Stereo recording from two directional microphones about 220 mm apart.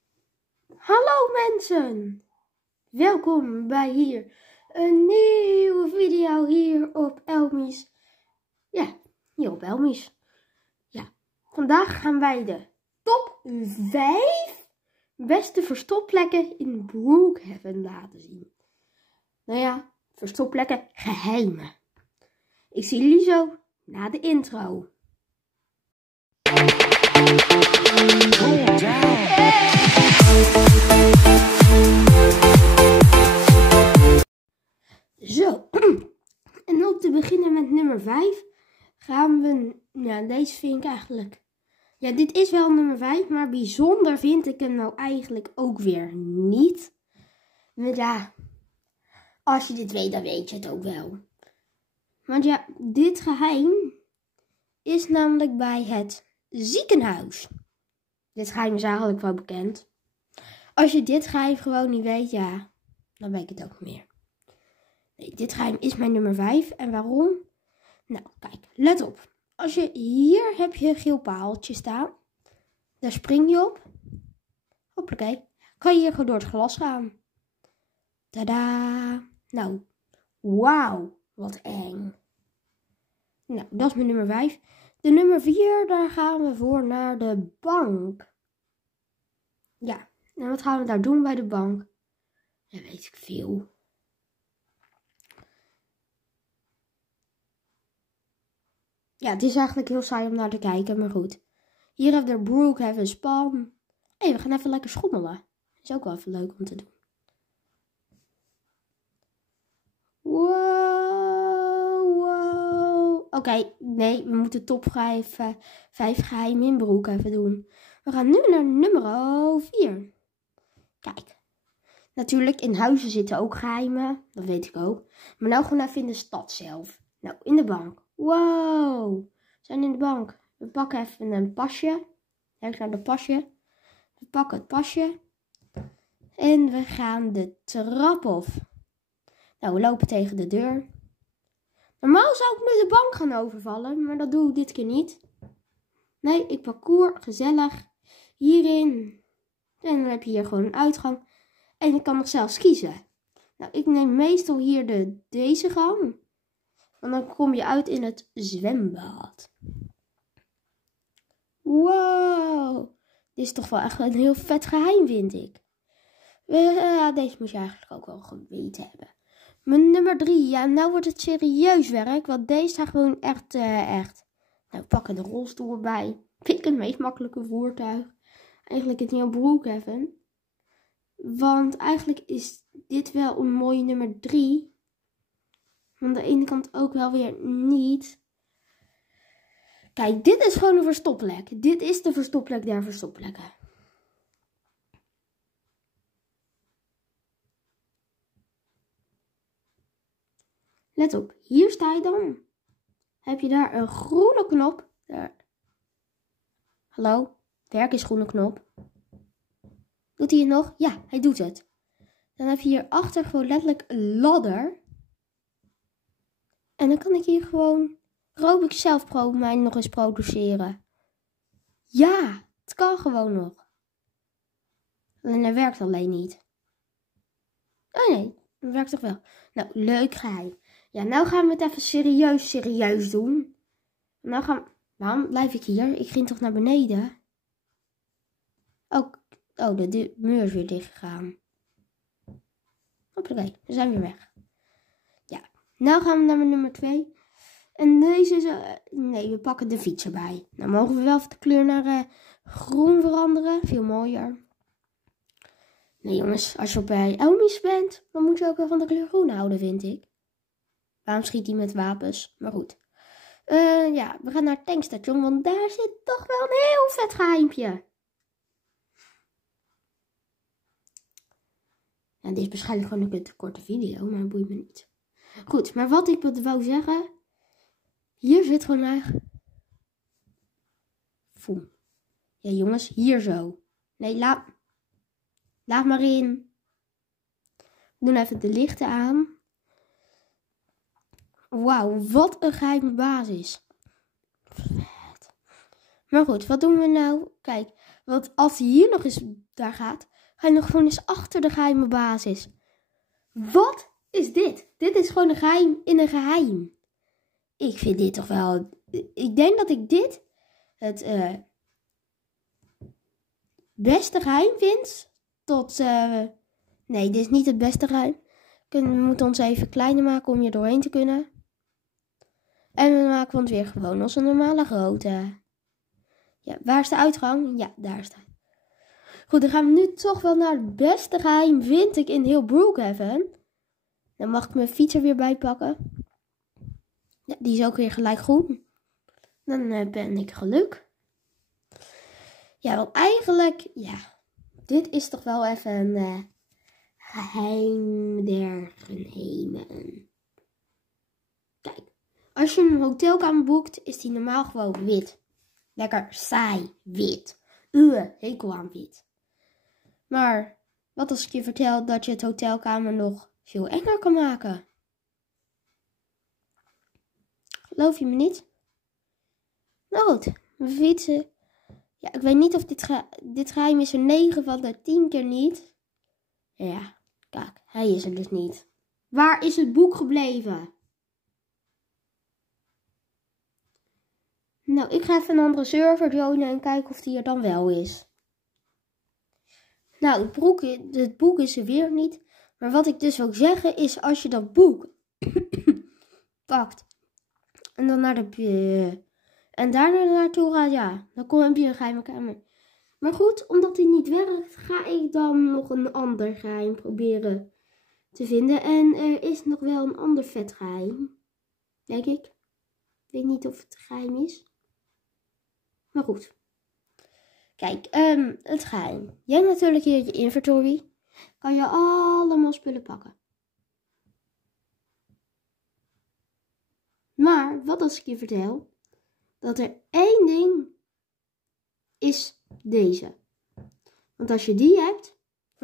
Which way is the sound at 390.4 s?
40° left (ahead or behind).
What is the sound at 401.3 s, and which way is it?
Speech, 45° left (ahead or behind).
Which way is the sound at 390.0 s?
25° left (ahead or behind).